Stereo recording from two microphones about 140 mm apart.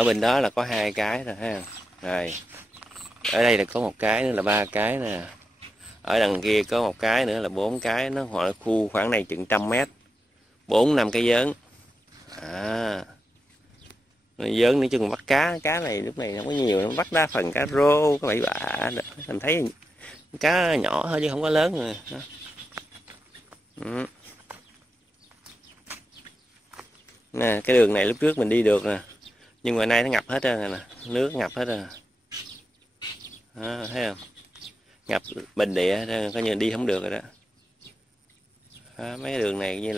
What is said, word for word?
Ở bên đó là có hai cái rồi ha. Rồi. Ở đây là có một cái nữa là ba cái nè. Ở đằng kia có một cái nữa là bốn cái, nó gọi khu khoảng này chừng trăm mét. Bốn năm cái vớn. À. Nó vớn nữa chứ còn bắt cá, cá này lúc này không có nhiều, nó bắt đa phần cá rô, có bẫy bạ, mình thấy cá nhỏ thôi chứ không có lớn rồi. Ừ. Nè, cái đường này lúc trước mình đi được nè, nhưng mà nay nó ngập hết rồi nè, nước ngập hết rồi. Đó, thấy không? Ngập bình địa, coi như đi không được rồi đó. Đó, mấy cái đường này như là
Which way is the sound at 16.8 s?
15° left (ahead or behind).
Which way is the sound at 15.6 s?
20° left (ahead or behind).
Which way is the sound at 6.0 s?
Centre (ahead or behind).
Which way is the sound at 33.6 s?
Centre (ahead or behind).